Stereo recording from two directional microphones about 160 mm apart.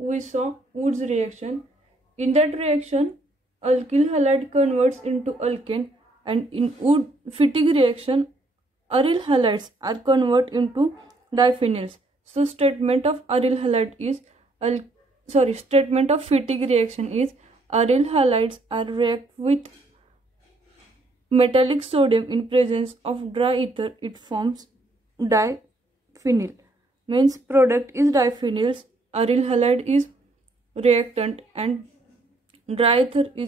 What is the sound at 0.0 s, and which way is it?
A woman's voice, 45° right (ahead or behind).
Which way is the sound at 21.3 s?
35° right (ahead or behind).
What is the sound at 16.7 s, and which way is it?
Speech, 45° right (ahead or behind).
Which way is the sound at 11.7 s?
35° right (ahead or behind).